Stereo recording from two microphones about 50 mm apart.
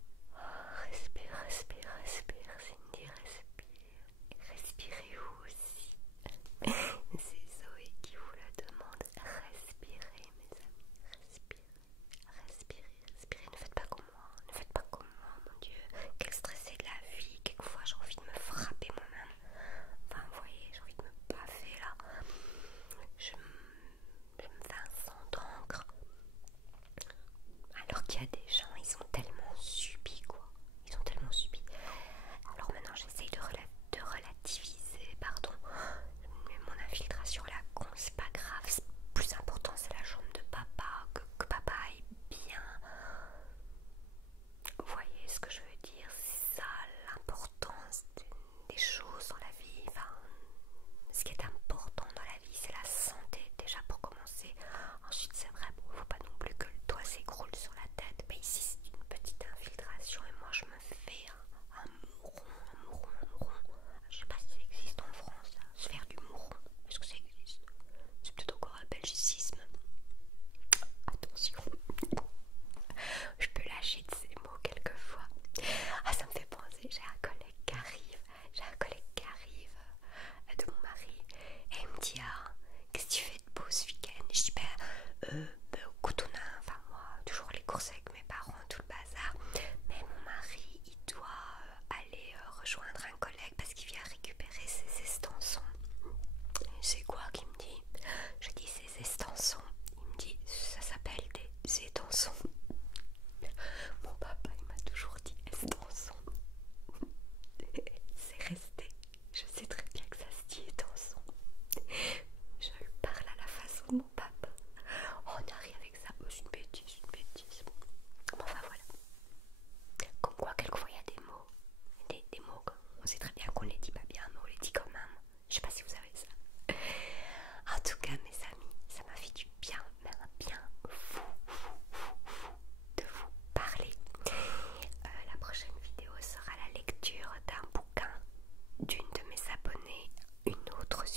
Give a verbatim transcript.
Respire, respire, respire, Cindy, respire. Respirez vous aussi. C'est Zoé qui vous le demande. Respirez mes amis, respirez, respirez, respirez. Ne faites pas comme moi, ne faites pas comme moi, mon Dieu. Quel stress c'est de la vie. Quelquefois j'ai envie de me frapper moi-même. Enfin vous voyez, j'ai envie de me baffer là. Je, je me fais un sang d'encre. Alors qu'il y a des gens, ils ont tellement subi quoi. Ils ont tellement subi. Alors maintenant j'essaye de, rela de relativiser, pardon. Mais mon infiltration là, con, c'est pas grave. C'est plus important, c'est la jambe de papa. Que, que papa aille bien. Vous voyez ce que je veux dire? C'est ça l'importance des choses dans la vie. Enfin, ce qui est important dans la vie, c'est la santé déjà pour commencer. Ensuite c'est vrai, bon, faut pas non plus que le toit s'écroule sur la tête. Mais ici c'est une petite infiltration et moi je me fais un, un mouron, un mouron, un mouron. Je sais pas si ça existe en France, là, se faire du mouron. Est-ce que ça existe? C'est peut-être encore un belgicisme. Attention. Je peux lâcher de ces mots quelquefois. Ah, ça me fait penser, j'ai un collègue qui arrive, j'ai un collègue qui arrive euh, de mon mari et il me dit ah, qu'est-ce que tu fais de beau ce week-end? Je dis ben, euh, ben quand on a, enfin moi, toujours les courses avec mes parents, tout le bazar, mais mon mari il doit euh, aller euh, rejoindre un collègue parce qu'il vient récupérer ses extensions. C'est quoi qu'il me dit? Je dis ses extensions. Il me dit ça s'appelle des étançons. Mon papa il m'a toujours dit extension. C'est resté. Je sais très bien que ça se dit étançon. Je parle à la façon de mon papa. On arrive avec ça. Oh, c'est une bêtise, une bêtise. Enfin voilà. Comme quoi quelquefois il y a des mots. Des, des mots on sait très bien qu'on les dit pas bien, mais on les dit quand même. Je sais pas si vous avez ça. En tout cas mes amis, ça m'a fait du bien, mais un bien fou, fou, fou, fou de vous parler. Euh, la prochaine vidéo sera la lecture d'un bouquin d'une de mes abonnées, une autre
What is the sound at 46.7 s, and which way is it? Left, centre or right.
Whispering, right.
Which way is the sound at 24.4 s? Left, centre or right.
Right.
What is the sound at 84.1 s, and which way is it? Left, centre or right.
Whispering, centre.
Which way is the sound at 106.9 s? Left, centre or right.
Right.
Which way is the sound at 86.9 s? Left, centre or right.
Right.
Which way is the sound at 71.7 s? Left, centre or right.
Right.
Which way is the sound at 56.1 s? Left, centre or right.
Right.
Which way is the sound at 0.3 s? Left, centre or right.
Right.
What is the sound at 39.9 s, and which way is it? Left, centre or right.
Whispering, right.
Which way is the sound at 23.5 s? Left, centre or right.
Centre.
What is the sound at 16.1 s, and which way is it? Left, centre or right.
Whispering, centre.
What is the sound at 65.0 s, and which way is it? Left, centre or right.
Whispering, centre.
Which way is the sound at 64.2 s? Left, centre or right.
Right.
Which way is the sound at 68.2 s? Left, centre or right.
Centre.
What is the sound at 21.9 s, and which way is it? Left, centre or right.
Whispering, centre.